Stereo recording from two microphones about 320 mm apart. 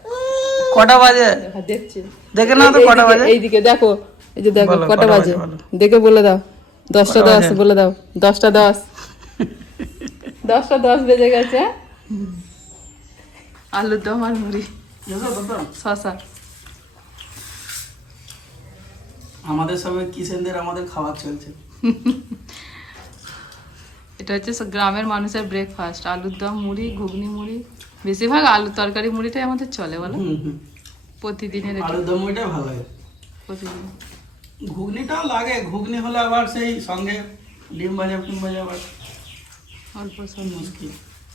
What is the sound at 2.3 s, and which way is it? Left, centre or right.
A man's voice, centre.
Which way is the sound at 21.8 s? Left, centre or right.
Centre.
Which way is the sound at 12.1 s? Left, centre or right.
Centre.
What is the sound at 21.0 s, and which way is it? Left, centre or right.
A woman's voice, centre.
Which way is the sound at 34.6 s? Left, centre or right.
Centre.